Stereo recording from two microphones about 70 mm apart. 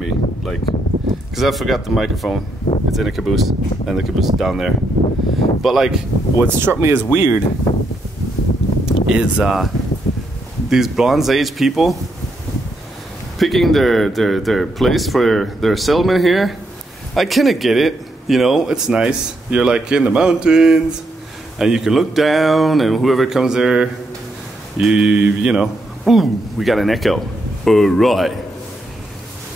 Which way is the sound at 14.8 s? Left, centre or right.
Centre.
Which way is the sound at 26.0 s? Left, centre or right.
Centre.